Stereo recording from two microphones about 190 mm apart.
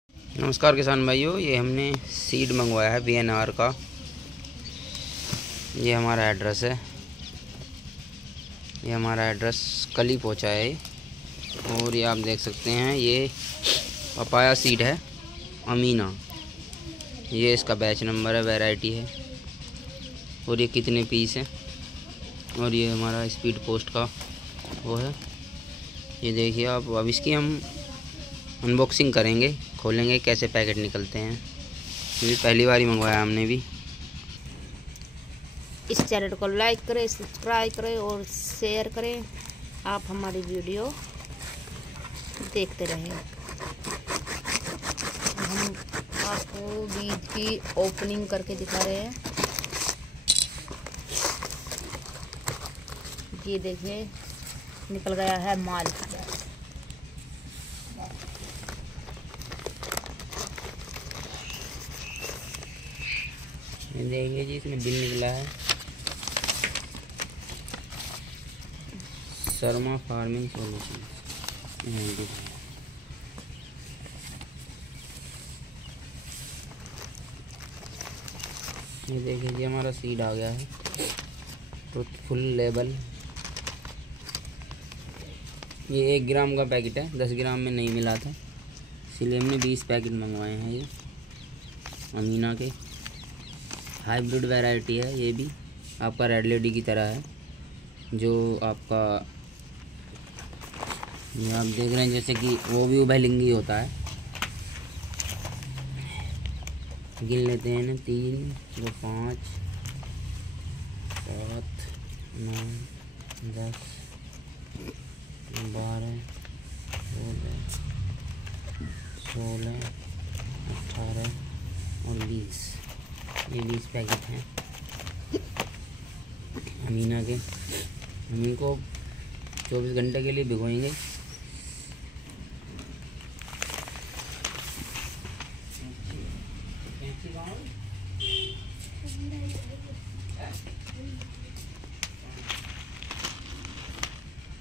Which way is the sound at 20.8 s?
5° right (ahead or behind).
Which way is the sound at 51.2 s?
5° left (ahead or behind).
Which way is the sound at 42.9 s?
5° right (ahead or behind).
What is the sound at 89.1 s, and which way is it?
Speech, 75° right (ahead or behind).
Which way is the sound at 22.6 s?
5° right (ahead or behind).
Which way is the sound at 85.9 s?
55° right (ahead or behind).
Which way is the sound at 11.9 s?
5° right (ahead or behind).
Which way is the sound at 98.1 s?
65° right (ahead or behind).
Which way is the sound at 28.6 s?
5° right (ahead or behind).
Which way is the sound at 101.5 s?
80° right.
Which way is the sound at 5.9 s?
Centre (ahead or behind).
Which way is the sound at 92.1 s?
70° right (ahead or behind).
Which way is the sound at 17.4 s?
5° right (ahead or behind).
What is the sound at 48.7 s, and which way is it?
Crumpling, centre (ahead or behind).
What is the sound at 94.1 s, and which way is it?
Speech, 75° right (ahead or behind).